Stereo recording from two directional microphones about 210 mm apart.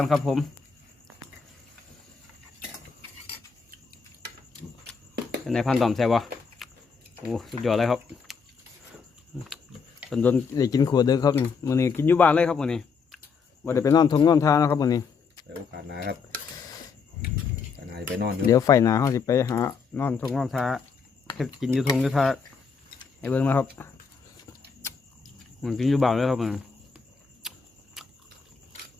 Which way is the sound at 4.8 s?
50° right (ahead or behind).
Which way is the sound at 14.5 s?
15° left (ahead or behind).